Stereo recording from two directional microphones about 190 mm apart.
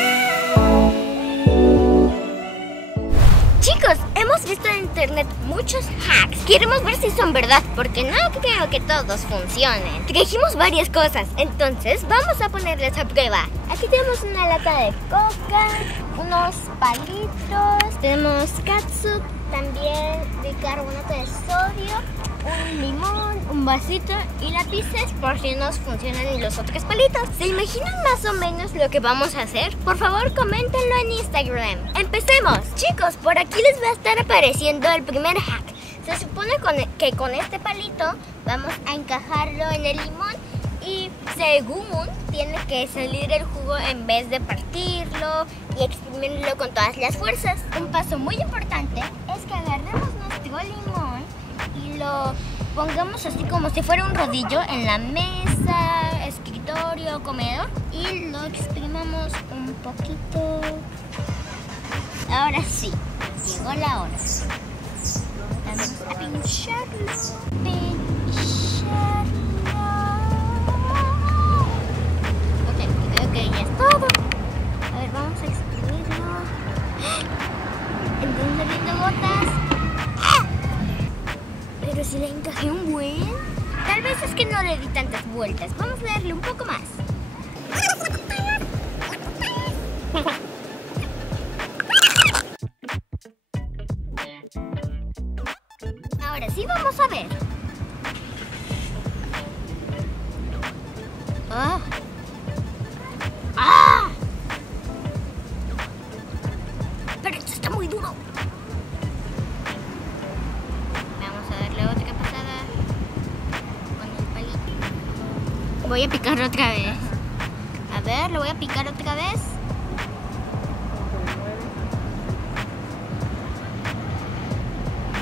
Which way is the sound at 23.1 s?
15° left (ahead or behind).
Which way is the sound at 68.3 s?
5° left (ahead or behind).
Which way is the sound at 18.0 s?
25° left (ahead or behind).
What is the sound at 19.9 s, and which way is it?
Speech, centre (ahead or behind).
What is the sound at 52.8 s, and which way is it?
Speech, centre (ahead or behind).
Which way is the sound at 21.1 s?
Centre (ahead or behind).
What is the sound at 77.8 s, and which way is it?
Vehicle, 20° right (ahead or behind).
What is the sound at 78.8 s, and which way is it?
Speech, 25° right (ahead or behind).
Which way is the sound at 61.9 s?
Centre (ahead or behind).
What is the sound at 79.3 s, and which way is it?
Music, 25° right (ahead or behind).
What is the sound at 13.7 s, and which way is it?
Speech, 10° left (ahead or behind).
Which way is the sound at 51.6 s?
Centre (ahead or behind).